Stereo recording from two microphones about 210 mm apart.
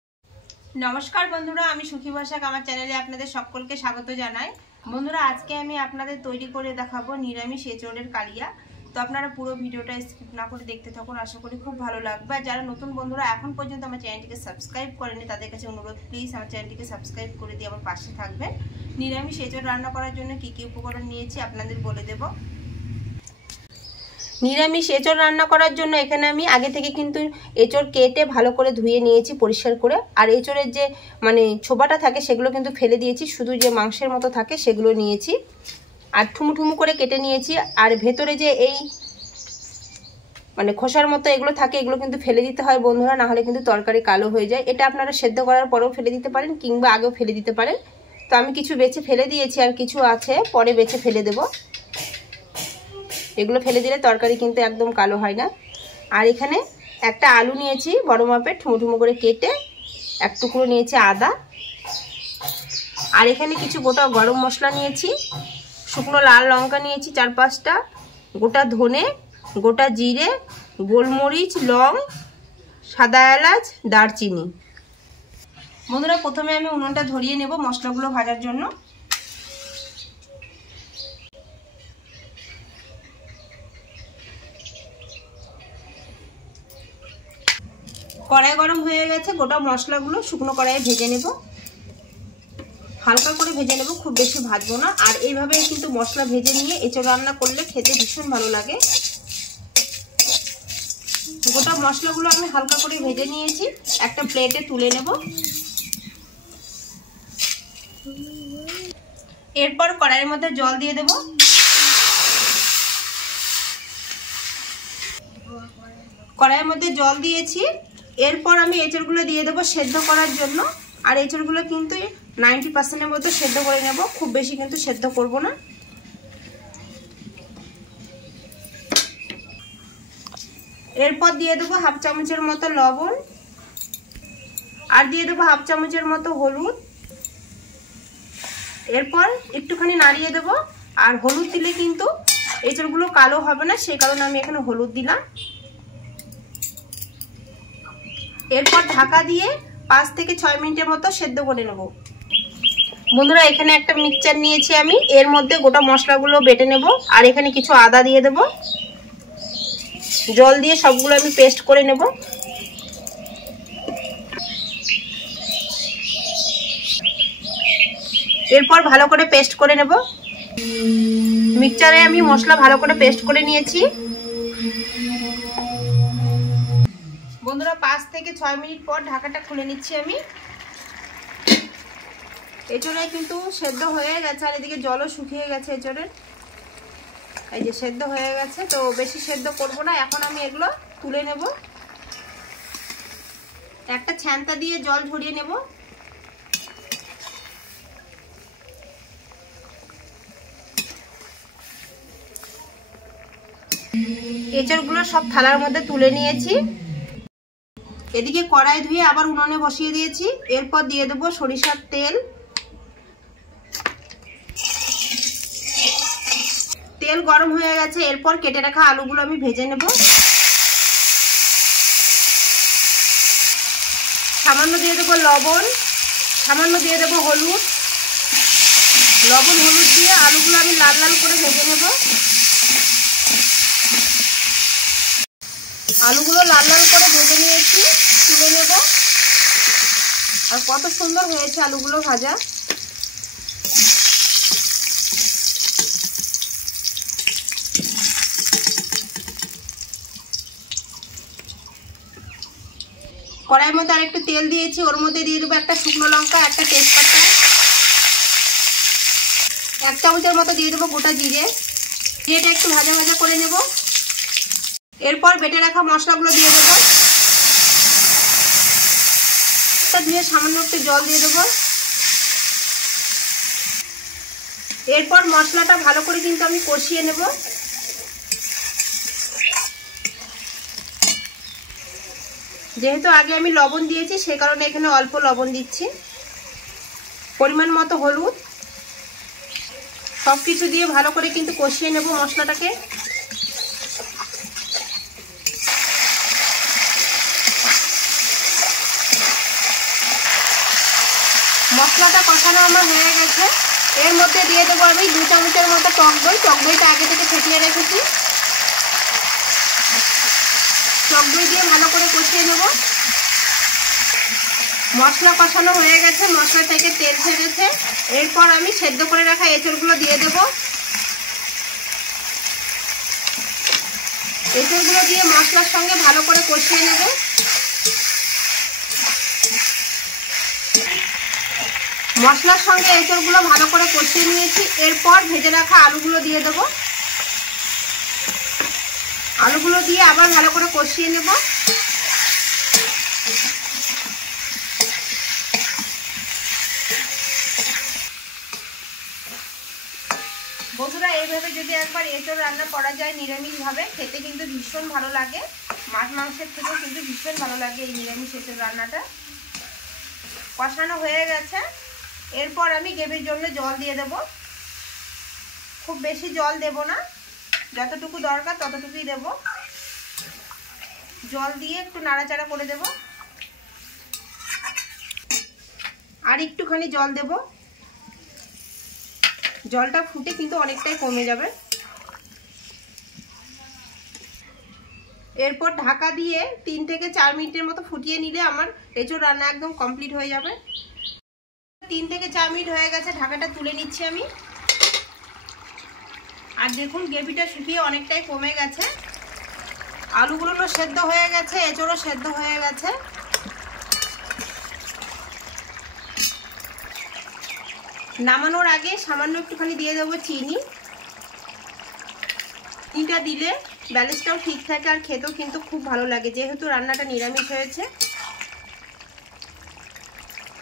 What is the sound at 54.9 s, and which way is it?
Speech, 5° right (ahead or behind).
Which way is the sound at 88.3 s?
25° left (ahead or behind).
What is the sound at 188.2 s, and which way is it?
A woman's voice, 15° left (ahead or behind).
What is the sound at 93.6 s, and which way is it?
Speech, 20° left (ahead or behind).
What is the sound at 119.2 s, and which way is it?
A woman's voice, 15° left (ahead or behind).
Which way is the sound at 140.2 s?
20° left (ahead or behind).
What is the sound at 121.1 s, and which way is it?
A woman's voice, 15° left (ahead or behind).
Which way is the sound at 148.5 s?
20° left (ahead or behind).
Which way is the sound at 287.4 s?
20° left (ahead or behind).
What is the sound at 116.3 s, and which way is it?
A woman's voice, 25° left (ahead or behind).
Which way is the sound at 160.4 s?
10° left (ahead or behind).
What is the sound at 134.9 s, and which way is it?
A woman's voice, 15° left (ahead or behind).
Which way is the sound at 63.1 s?
15° left (ahead or behind).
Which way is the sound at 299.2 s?
15° left (ahead or behind).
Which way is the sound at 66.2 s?
5° left (ahead or behind).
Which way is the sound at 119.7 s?
25° left (ahead or behind).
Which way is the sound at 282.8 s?
15° left (ahead or behind).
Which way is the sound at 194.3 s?
15° left (ahead or behind).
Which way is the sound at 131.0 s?
20° left (ahead or behind).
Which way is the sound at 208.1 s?
25° left (ahead or behind).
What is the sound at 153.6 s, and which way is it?
Speech, 20° left (ahead or behind).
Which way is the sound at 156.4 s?
15° left (ahead or behind).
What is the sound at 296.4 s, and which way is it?
Water, 15° left (ahead or behind).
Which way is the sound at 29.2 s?
5° right (ahead or behind).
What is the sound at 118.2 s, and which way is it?
Speech, 25° left (ahead or behind).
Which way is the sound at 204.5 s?
Centre (ahead or behind).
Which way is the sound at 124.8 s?
30° left (ahead or behind).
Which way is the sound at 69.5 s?
25° left (ahead or behind).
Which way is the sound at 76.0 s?
20° left (ahead or behind).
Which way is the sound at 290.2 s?
25° left (ahead or behind).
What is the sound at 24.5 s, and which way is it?
A woman's voice, centre (ahead or behind).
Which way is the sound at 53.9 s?
20° left (ahead or behind).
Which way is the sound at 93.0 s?
20° left (ahead or behind).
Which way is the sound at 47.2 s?
5° right (ahead or behind).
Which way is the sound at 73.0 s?
Centre (ahead or behind).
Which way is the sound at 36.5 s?
5° right (ahead or behind).